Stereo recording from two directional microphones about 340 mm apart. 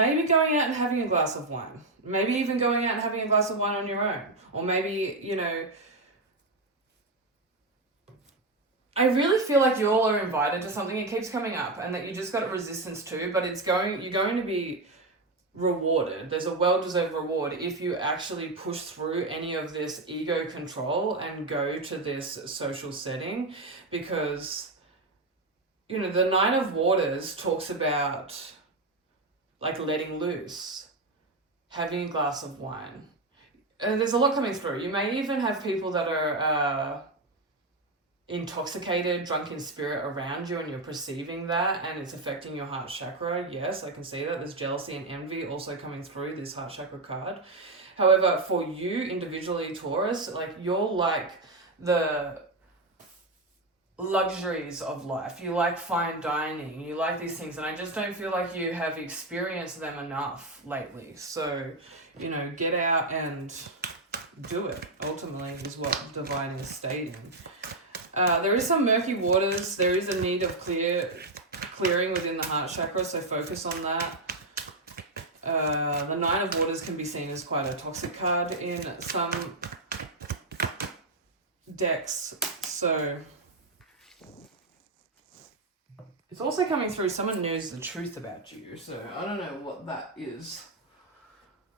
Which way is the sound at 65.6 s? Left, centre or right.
Right.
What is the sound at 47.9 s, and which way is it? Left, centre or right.
Speech, centre.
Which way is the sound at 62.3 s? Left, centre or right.
Right.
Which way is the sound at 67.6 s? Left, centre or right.
Right.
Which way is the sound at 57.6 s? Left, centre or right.
Centre.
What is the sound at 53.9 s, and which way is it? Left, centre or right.
Speech, centre.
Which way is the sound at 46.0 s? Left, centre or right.
Centre.